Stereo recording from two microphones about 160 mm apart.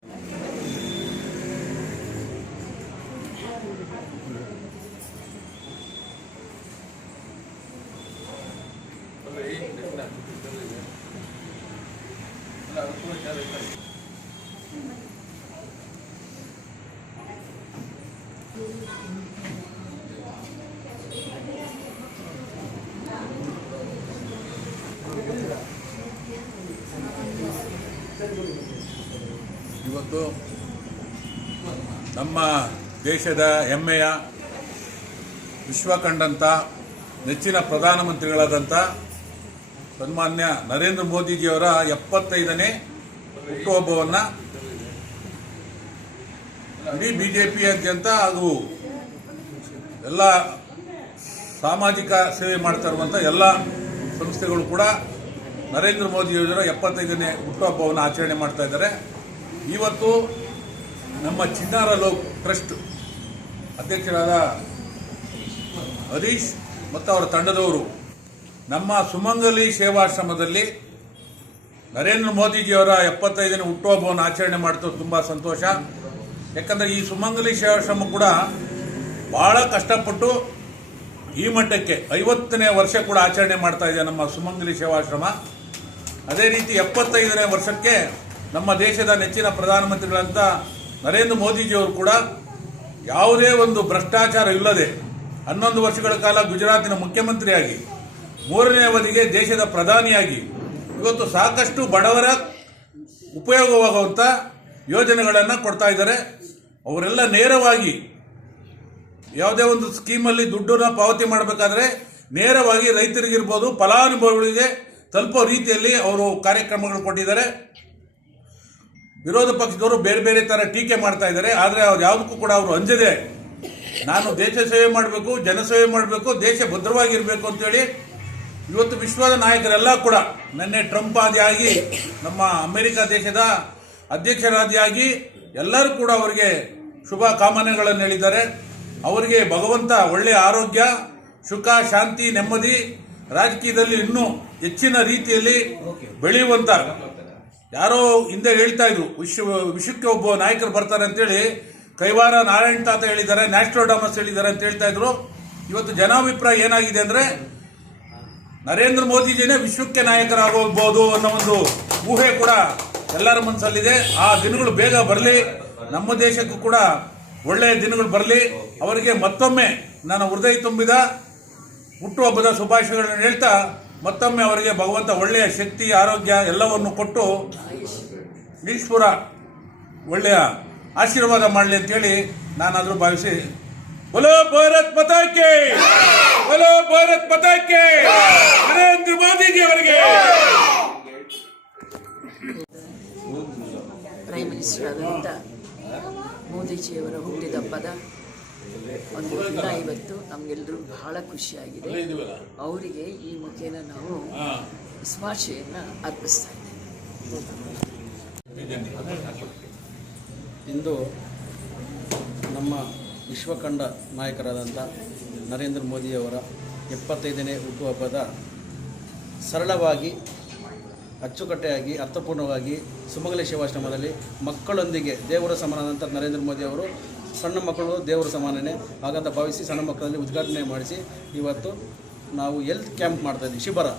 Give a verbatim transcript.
ಇವತ್ತು ನಮ್ಮ ದೇಶದ ಹೆಮ್ಮೆಯ ವಿಶ್ವ ಕಂಡಂತ ನೆಚ್ಚಿನ ಪ್ರಧಾನಮಂತ್ರಿಗಳಾದಂಥ ಸನ್ಮಾನ್ಯ ನರೇಂದ್ರ ಮೋದಿಜಿಯವರ ಎಪ್ಪತ್ತೈದನೇ ಹುಟ್ಟುಹಬ್ಬವನ್ನು ಇಡೀ ಬಿಜೆಪಿಯಾದ್ಯಂತ ಹಾಗೂ ಎಲ್ಲ ಸಾಮಾಜಿಕ ಸೇವೆ ಮಾಡ್ತಾ ಇರುವಂಥ ಎಲ್ಲ ಸಂಸ್ಥೆಗಳು ಕೂಡ ನರೇಂದ್ರ ಮೋದಿಯವರ ಎಪ್ಪತ್ತೈದನೇ ಹುಟ್ಟುಹಬ್ಬವನ್ನು ಆಚರಣೆ ಮಾಡ್ತಾ ಇದ್ದಾರೆ. ಇವತ್ತು ನಮ್ಮ ಚಿನ್ನಾರ ಲೋಕ್ ಟ್ರಸ್ಟ್ ಅಧ್ಯಕ್ಷರಾದ ಹರೀಶ್ ಮತ್ತು ಅವರ ತಂಡದವರು ನಮ್ಮ ಸುಮಂಗಲಿ ಸೇವಾಶ್ರಮದಲ್ಲಿ ನರೇಂದ್ರ ಮೋದಿಜಿಯವರ ಎಪ್ಪತ್ತೈದನೇ ಹುಟ್ಟುಹಬ್ಬವನ್ನು ಆಚರಣೆ ಮಾಡ್ತದ್ದು ತುಂಬ ಸಂತೋಷ. ಯಾಕಂದರೆ ಈ ಸುಮಂಗಲಿ ಸೇವಾಶ್ರಮ ಕೂಡ ಬಹಳ ಕಷ್ಟಪಟ್ಟು ಈ ಮಟ್ಟಕ್ಕೆ ಐವತ್ತನೇ ವರ್ಷ ಕೂಡ ಆಚರಣೆ ಮಾಡ್ತಾ ಇದೆ ನಮ್ಮ ಸುಮಂಗಲಿ ಸೇವಾಶ್ರಮ. ಅದೇ ರೀತಿ ಎಪ್ಪತ್ತೈದನೇ ವರ್ಷಕ್ಕೆ ನಮ್ಮ ದೇಶದ ನೆಚ್ಚಿನ ಪ್ರಧಾನಮಂತ್ರಿಗಳಂತ ನರೇಂದ್ರ ಮೋದಿಜಿಯವರು ಕೂಡ ಯಾವುದೇ ಒಂದು ಭ್ರಷ್ಟಾಚಾರ ಇಲ್ಲದೆ ಹನ್ನೊಂದು ವರ್ಷಗಳ ಕಾಲ ಗುಜರಾತಿನ ಮುಖ್ಯಮಂತ್ರಿಯಾಗಿ ಮೂರನೇ ಅವಧಿಗೆ ದೇಶದ ಪ್ರಧಾನಿಯಾಗಿ ಇವತ್ತು ಸಾಕಷ್ಟು ಬಡವರ ಉಪಯೋಗವಾಗುವಂಥ ಯೋಜನೆಗಳನ್ನು ಕೊಡ್ತಾ ಇದ್ದಾರೆ. ಅವರೆಲ್ಲ ನೇರವಾಗಿ ಯಾವುದೇ ಒಂದು ಸ್ಕೀಮಲ್ಲಿ ದುಡ್ಡನ್ನು ಪಾವತಿ ಮಾಡಬೇಕಾದ್ರೆ ನೇರವಾಗಿ ರೈತರಿಗಿರ್ಬೋದು ಫಲಾನುಭವಿಗಳಿಗೆ ತಲುಪೋ ರೀತಿಯಲ್ಲಿ ಅವರು ಕಾರ್ಯಕ್ರಮಗಳು ಕೊಟ್ಟಿದ್ದಾರೆ. ವಿರೋಧ ಪಕ್ಷದವರು ಬೇರೆ ಬೇರೆ ಥರ ಟೀಕೆ ಮಾಡ್ತಾ ಇದ್ದಾರೆ. ಆದರೆ ಅವ್ರು ಯಾವುದಕ್ಕೂ ಕೂಡ ಅವರು ಅಂಜದೆ ನಾನು ದೇಶ ಸೇವೆ ಮಾಡಬೇಕು, ಜನಸೇವೆ ಮಾಡಬೇಕು, ದೇಶ ಭದ್ರವಾಗಿರಬೇಕು ಅಂತೇಳಿ ಇವತ್ತು ವಿಶ್ವದ ನಾಯಕರೆಲ್ಲ ಕೂಡ ನಿನ್ನೆ ಟ್ರಂಪ್ ಆದಿಯಾಗಿ ನಮ್ಮ ಅಮೆರಿಕ ದೇಶದ ಅಧ್ಯಕ್ಷರಾದಿಯಾಗಿ ಎಲ್ಲರೂ ಕೂಡ ಅವರಿಗೆ ಶುಭ ಕಾಮನೆಗಳನ್ನು ಹೇಳಿದ್ದಾರೆ. ಅವರಿಗೆ ಭಗವಂತ ಒಳ್ಳೆಯ ಆರೋಗ್ಯ, ಸುಖ, ಶಾಂತಿ, ನೆಮ್ಮದಿ, ರಾಜಕೀಯದಲ್ಲಿ ಇನ್ನೂ ಹೆಚ್ಚಿನ ರೀತಿಯಲ್ಲಿ ಬೆಳೆಯುವಂತ. ಯಾರೋ ಹಿಂದೆ ಹೇಳ್ತಾ ಇದ್ರು ವಿಶ್ವ ವಿಶ್ವಕ್ಕೆ ಒಬ್ಬ ನಾಯಕರು ಬರ್ತಾರೆ ಅಂತೇಳಿ ಕೈವಾರ ನಾರಾಯಣ್ ತಾತ ಹೇಳಿದ್ದಾರೆ, ನ್ಯಾಸ್ಟ್ರೋಡಾಮಸ್ ಹೇಳಿದ್ದಾರೆ ಅಂತ ಹೇಳ್ತಾ ಇದ್ರು. ಇವತ್ತು ಜನಾಭಿಪ್ರಾಯ ಏನಾಗಿದೆ ಅಂದ್ರೆ ನರೇಂದ್ರ ಮೋದಿಜಿನೇ ವಿಶ್ವಕ್ಕೆ ನಾಯಕರಾಗಬಹುದು ಅನ್ನೋ ಒಂದು ಊಹೆ ಕೂಡ ಎಲ್ಲರ ಮನಸ್ಸಲ್ಲಿದೆ. ಆ ದಿನಗಳು ಬೇಗ ಬರಲಿ, ನಮ್ಮ ದೇಶಕ್ಕೂ ಕೂಡ ಒಳ್ಳೆಯ ದಿನಗಳು ಬರಲಿ. ಅವರಿಗೆ ಮತ್ತೊಮ್ಮೆ ನನ್ನ ಹೃದಯ ತುಂಬಿದ ಹುಟ್ಟುಹಬ್ಬದ ಶುಭಾಶಯಗಳನ್ನು ಹೇಳ್ತಾ ಮತ್ತೊಮ್ಮೆ ಅವರಿಗೆ ಭಗವಂತ ಒಳ್ಳೆಯ ಶಕ್ತಿ, ಆರೋಗ್ಯ ಎಲ್ಲವನ್ನು ಕೊಟ್ಟು ಈಶ್ವರ ಒಳ್ಳೆಯ ಆಶೀರ್ವಾದ ಮಾಡಲಿ ಅಂತೇಳಿ ನಾನಾದರೂ ಭಾವಿಸಿ बोलो भारत माता के, बोलो भारत माता के, नरेंद्र मोदी जी ಅವರಿಗೆ. ಪ್ರೈಮ್ ಮಿನಿಸ್ಟರ್ ಆದಂಥ ಮೋದಿಜಿಯವರ ಹುಟ್ಟಿದಬ್ಬದ ಒಂದು ದಿನ ಇವತ್ತು ನಮಗೆಲ್ಲರೂ ಬಹಳ ಖುಷಿಯಾಗಿದೆ. ಅವರಿಗೆ ಈ ಮುಖೇನ ನಾವು ಶುಭಾಶಯವನ್ನು ಅರ್ಪಿಸ್ತಾ ಇದ್ದೇವೆ. ಇಂದು ನಮ್ಮ ವಿಶ್ವಕಂಡ ನಾಯಕರಾದಂಥ ನರೇಂದ್ರ ಮೋದಿಯವರ ಎಪ್ಪತ್ತೈದನೇ ಹುಟ್ಟುಹಬ್ಬದ ಸರಳವಾಗಿ ಅಚ್ಚುಕಟ್ಟಾಗಿ ಅರ್ಥಪೂರ್ಣವಾಗಿ ಸುಮಂಗಲಿ ಸೇವಾಶ್ರಮದಲ್ಲಿ ಮಕ್ಕಳೊಂದಿಗೆ ದೇವರ ಸಮಾನದಂಥ ನರೇಂದ್ರ ಮೋದಿಯವರು ಸಣ್ಣ ಮಕ್ಕಳು ದೇವರ ಸಮಾನನೇ ಹಾಗಂತ ಭಾವಿಸಿ ಸಣ್ಣ ಮಕ್ಕಳಲ್ಲಿ ಉದ್ಘಾಟನೆ ಮಾಡಿಸಿ ಇವತ್ತು ನಾವು ಹೆಲ್ತ್ ಕ್ಯಾಂಪ್ ಮಾಡ್ತಾಯಿದ್ದೀವಿ, ಶಿಬಿರ.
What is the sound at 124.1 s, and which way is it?
A man's voice, 20° right (ahead or behind).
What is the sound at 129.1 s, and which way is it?
A man's voice, 20° right (ahead or behind).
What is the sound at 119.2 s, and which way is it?
A man's voice, 20° right (ahead or behind).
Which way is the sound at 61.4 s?
20° right (ahead or behind).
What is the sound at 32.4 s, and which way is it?
A man's voice, 15° right (ahead or behind).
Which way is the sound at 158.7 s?
20° right (ahead or behind).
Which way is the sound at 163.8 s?
25° right (ahead or behind).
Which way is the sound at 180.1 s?
20° right (ahead or behind).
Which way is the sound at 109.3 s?
20° right (ahead or behind).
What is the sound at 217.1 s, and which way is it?
A man's voice, 5° left (ahead or behind).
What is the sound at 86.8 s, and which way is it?
A man's voice, 15° right (ahead or behind).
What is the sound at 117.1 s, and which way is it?
A man's voice, 20° right (ahead or behind).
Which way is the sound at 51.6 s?
20° right (ahead or behind).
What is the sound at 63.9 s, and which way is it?
A man's voice, 15° right (ahead or behind).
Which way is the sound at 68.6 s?
20° right (ahead or behind).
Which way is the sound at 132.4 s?
20° right (ahead or behind).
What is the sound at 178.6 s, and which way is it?
A man's voice, 20° right (ahead or behind).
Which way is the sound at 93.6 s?
20° right (ahead or behind).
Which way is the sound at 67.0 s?
25° right (ahead or behind).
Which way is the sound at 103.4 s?
20° right (ahead or behind).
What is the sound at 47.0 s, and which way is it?
A man's voice, 20° right (ahead or behind).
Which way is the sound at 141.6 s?
20° right (ahead or behind).